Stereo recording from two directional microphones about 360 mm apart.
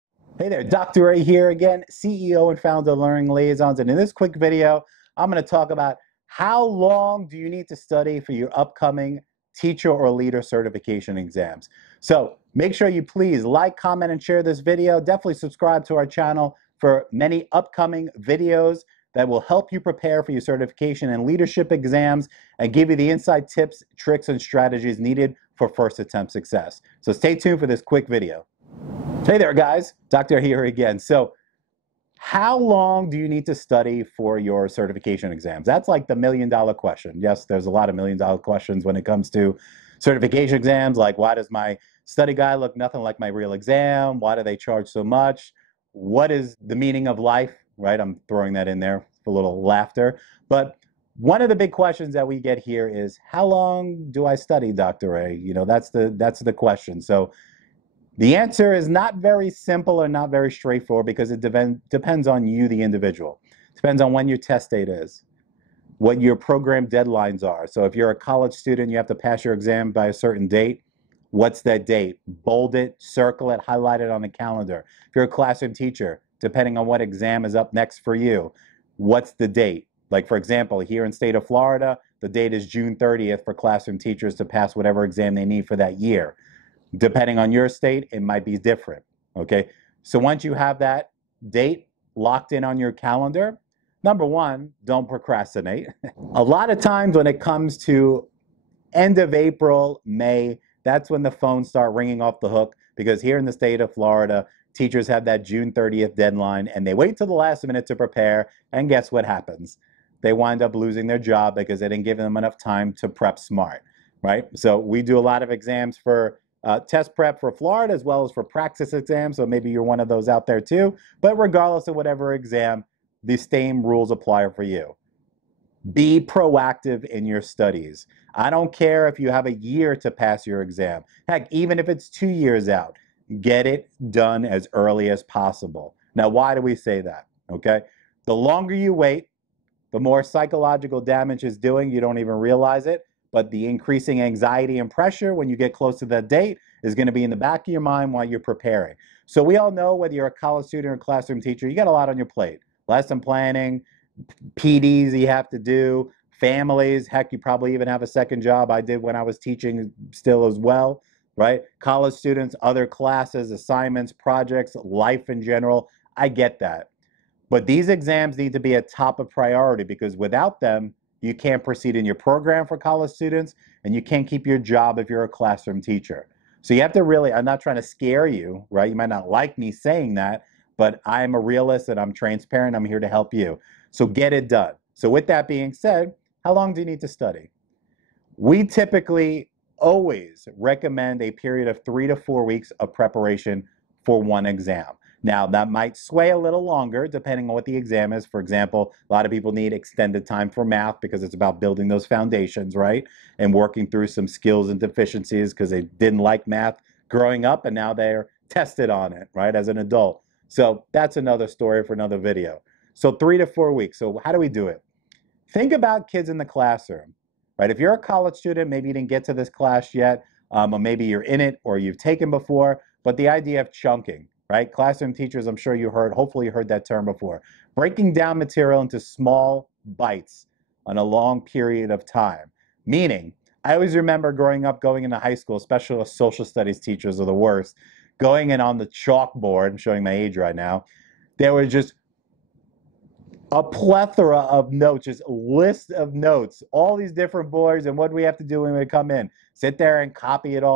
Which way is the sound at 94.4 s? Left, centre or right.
Centre.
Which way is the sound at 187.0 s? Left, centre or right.
Centre.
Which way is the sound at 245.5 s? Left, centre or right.
Centre.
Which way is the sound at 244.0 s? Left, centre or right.
Centre.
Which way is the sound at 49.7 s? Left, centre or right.
Centre.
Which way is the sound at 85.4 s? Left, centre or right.
Right.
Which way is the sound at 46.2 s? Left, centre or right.
Centre.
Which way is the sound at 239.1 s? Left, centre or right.
Right.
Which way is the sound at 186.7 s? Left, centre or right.
Right.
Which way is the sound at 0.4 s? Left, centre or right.
Centre.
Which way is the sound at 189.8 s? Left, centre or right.
Centre.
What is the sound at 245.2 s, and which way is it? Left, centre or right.
Speech, right.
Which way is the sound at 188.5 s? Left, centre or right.
Centre.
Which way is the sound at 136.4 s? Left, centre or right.
Centre.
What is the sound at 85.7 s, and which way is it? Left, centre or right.
Speech, centre.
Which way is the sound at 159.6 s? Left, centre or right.
Centre.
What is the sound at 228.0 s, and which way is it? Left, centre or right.
Speech, centre.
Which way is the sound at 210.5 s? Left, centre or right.
Centre.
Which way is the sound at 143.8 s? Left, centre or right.
Centre.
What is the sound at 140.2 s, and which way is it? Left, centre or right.
Speech, centre.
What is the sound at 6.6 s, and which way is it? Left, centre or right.
Speech, centre.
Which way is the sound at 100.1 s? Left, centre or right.
Centre.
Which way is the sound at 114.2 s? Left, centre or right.
Centre.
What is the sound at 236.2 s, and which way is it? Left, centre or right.
Speech, centre.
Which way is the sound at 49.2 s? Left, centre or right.
Centre.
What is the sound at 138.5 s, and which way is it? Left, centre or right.
Speech, centre.